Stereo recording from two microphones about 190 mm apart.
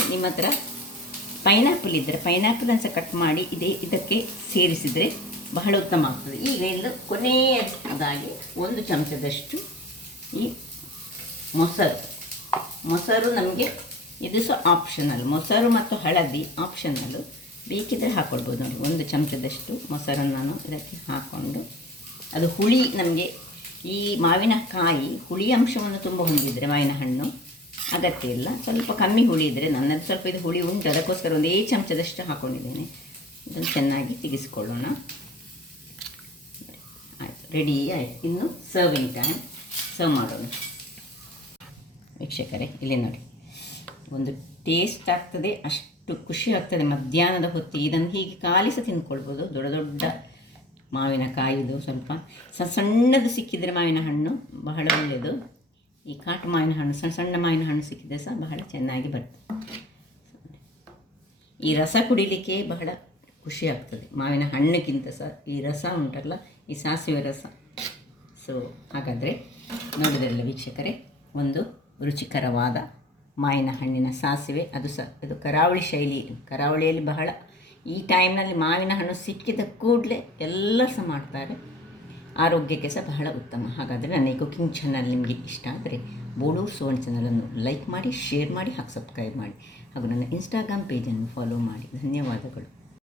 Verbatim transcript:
ನಿಮ್ಮ ಹತ್ರ ಪೈನಾಪಲ್ ಇದ್ದರೆ ಪೈನಾಪಲನ್ನು ಸಹ ಕಟ್ ಮಾಡಿ ಇದೇ ಇದಕ್ಕೆ ಸೇರಿಸಿದರೆ ಬಹಳ ಉತ್ತಮ ಆಗ್ತದೆ. ಈಗ ಇದು ಕೊನೆಯದಾಗಿ ಒಂದು ಚಮಚದಷ್ಟು ಈ ಮೊಸರು ಮೊಸರು ನಮಗೆ ಇದು ಸಹ ಆಪ್ಷನಲ್. ಮೊಸರು ಮತ್ತು ಹಳದಿ ಆಪ್ಷನಲ್ಲು, ಬೇಕಿದ್ದರೆ ಹಾಕ್ಕೊಳ್ಬೋದು. ನೋಡಿ, ಒಂದು ಚಮಚದಷ್ಟು ಮೊಸರನ್ನು ನಾನು ಇದಕ್ಕೆ ಹಾಕ್ಕೊಂಡು, ಅದು ಹುಳಿ ನಮಗೆ ಈ ಮಾವಿನಕಾಯಿ ಹುಳಿ ಅಂಶವನ್ನು ತುಂಬ ಹೊಂದಿದರೆ ಮಾವಿನ ಹಣ್ಣು ಅಗತ್ಯ ಇಲ್ಲ. ಸ್ವಲ್ಪ ಕಮ್ಮಿ ಹುಳಿ ಇದ್ದರೆ, ನನ್ನದು ಸ್ವಲ್ಪ ಇದು ಹುಳಿ ಉಂಟು, ಅದಕ್ಕೋಸ್ಕರ ಒಂದೇ ಚಮಚದಷ್ಟು ಹಾಕ್ಕೊಂಡಿದ್ದೇನೆ. ಇದನ್ನು ಚೆನ್ನಾಗಿ ತೆಗೆಸಿಕೊಳ್ಳೋಣ. ಆಯಿತು, ರೆಡಿ ಆಯಿತು. ಇನ್ನು ಸರ್ವಿಂಗ್ ಟೈಮ್, ಸರ್ವ್ ಮಾಡೋಣ. ವೀಕ್ಷಕರೇ, ಇಲ್ಲಿ ನೋಡಿ, ಒಂದು ಟೇಸ್ಟ್ ಆಗ್ತದೆ, ಅಷ್ಟು ಖುಷಿ ಆಗ್ತದೆ ಮಧ್ಯಾಹ್ನದ ಹೊತ್ತಿಗೆ. ಇದನ್ನು ಹೀಗೆ ಖಾಲಿ ಸಹ ತಿಂದ್ಕೊಳ್ಬೋದು. ದೊಡ್ಡ ದೊಡ್ಡ ಮಾವಿನಕಾಯಿದು ಸ್ವಲ್ಪ ಸಣ್ಣದು ಸಿಕ್ಕಿದರೆ ಮಾವಿನ ಹಣ್ಣು ಬಹಳ ಒಳ್ಳೆಯದು. ಈ ಕಾಟು ಮಾವಿನ ಹಣ್ಣು, ಸಣ್ಣ ಸಣ್ಣ ಮಾವಿನ ಹಣ್ಣು ಸಿಕ್ಕಿದರೆ ಸಹ ಬಹಳ ಚೆನ್ನಾಗಿ ಬರ್ತದೆ. ಈ ರಸ ಕುಡಿಲಿಕ್ಕೆ ಬಹಳ ಖುಷಿ ಆಗ್ತದೆ. ಮಾವಿನ ಹಣ್ಣಕ್ಕಿಂತ ಸಹ ಈ ರಸ ಉಂಟಲ್ಲ, ಈ ಸಾಸಿವೆ ರಸ. ಸೊ ಹಾಗಾದರೆ ನೋಡಿದ್ರಲ್ಲ ವೀಕ್ಷಕರೇ, ಒಂದು ರುಚಿಕರವಾದ ಮಾವಿನ ಹಣ್ಣಿನ ಸಾಸಿವೆ. ಅದು ಸಹ ಇದು ಕರಾವಳಿ ಶೈಲಿ. ಕರಾವಳಿಯಲ್ಲಿ ಬಹಳ ಈ ಟೈಮ್ನಲ್ಲಿ ಮಾವಿನ ಹಣ್ಣು ಸಿಕ್ಕಿದ ಕೂಡಲೇ ಎಲ್ಲ ಸಹ ಮಾಡ್ತಾರೆ. ಆರೋಗ್ಯಕ್ಕೆ ಸಹ ಬಹಳ ಉತ್ತಮ. ಹಾಗಾದರೆ ನನ್ನ ಈ ಕುಕಿಂಗ್ ಚಾನಲ್ ನಿಮಗೆ ಇಷ್ಟ ಆದರೆ ಬೋಳೂರು ಸುವರ್ಣ ಚಾನಲನ್ನು ಲೈಕ್ ಮಾಡಿ, ಶೇರ್ ಮಾಡಿ, ಹಾಗೂ ಸಬ್ಸ್ಕ್ರೈಬ್ ಮಾಡಿ, ಹಾಗೂ ನನ್ನ ಇನ್ಸ್ಟಾಗ್ರಾಮ್ ಪೇಜನ್ನು ಫಾಲೋ ಮಾಡಿ. ಧನ್ಯವಾದಗಳು.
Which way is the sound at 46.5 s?
65° left (ahead or behind).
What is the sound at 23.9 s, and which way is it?
Speech, 60° left (ahead or behind).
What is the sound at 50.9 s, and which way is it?
Speech, 65° left (ahead or behind).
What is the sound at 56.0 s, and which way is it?
Speech, 65° left (ahead or behind).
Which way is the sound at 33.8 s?
55° left (ahead or behind).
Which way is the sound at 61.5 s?
70° left (ahead or behind).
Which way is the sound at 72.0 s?
60° left (ahead or behind).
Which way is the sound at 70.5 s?
65° left (ahead or behind).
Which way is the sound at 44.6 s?
65° left (ahead or behind).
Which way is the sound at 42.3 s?
55° left (ahead or behind).